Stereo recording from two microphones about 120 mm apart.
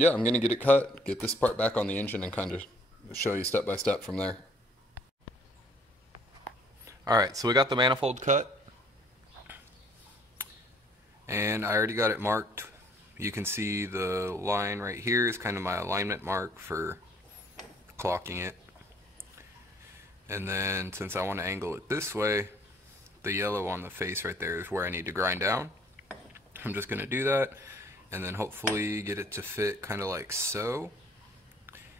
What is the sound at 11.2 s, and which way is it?
Speech, 20° right (ahead or behind).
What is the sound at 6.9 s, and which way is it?
Speech, 30° right (ahead or behind).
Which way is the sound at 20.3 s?
20° right (ahead or behind).